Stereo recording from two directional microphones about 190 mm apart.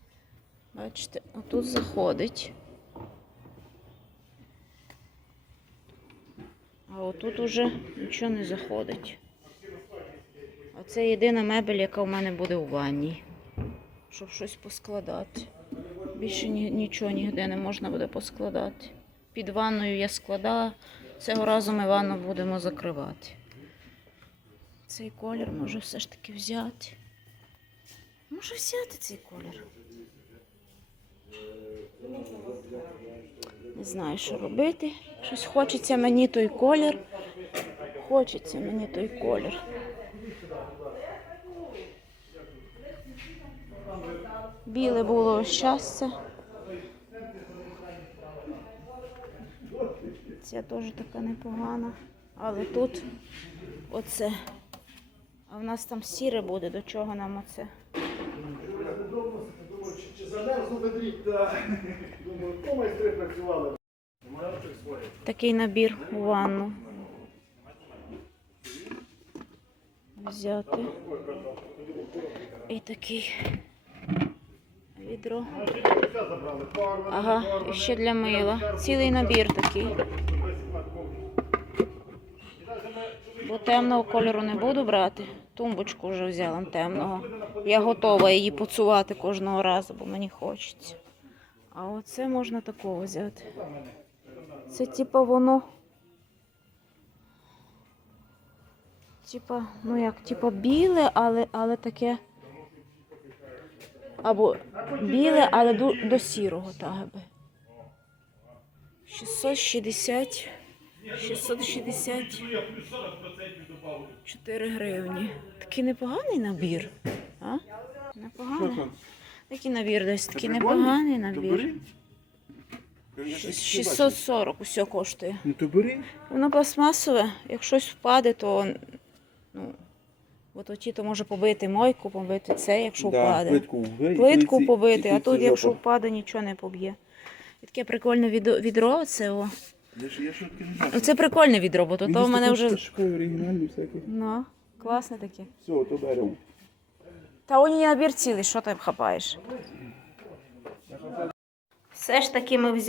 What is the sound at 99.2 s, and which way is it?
A man's voice, centre (ahead or behind).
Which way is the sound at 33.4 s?
5° right (ahead or behind).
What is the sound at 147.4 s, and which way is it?
Speech, centre (ahead or behind).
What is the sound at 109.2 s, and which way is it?
A woman's voice, 10° right (ahead or behind).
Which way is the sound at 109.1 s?
10° right (ahead or behind).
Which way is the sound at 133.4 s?
50° left (ahead or behind).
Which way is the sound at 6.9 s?
Centre (ahead or behind).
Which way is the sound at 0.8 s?
10° right (ahead or behind).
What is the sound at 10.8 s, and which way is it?
Speech, centre (ahead or behind).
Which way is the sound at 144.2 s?
Centre (ahead or behind).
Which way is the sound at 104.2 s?
5° right (ahead or behind).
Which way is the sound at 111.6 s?
5° left (ahead or behind).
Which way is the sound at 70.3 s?
5° left (ahead or behind).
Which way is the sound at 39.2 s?
5° right (ahead or behind).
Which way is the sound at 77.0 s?
Centre (ahead or behind).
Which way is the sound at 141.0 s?
5° left (ahead or behind).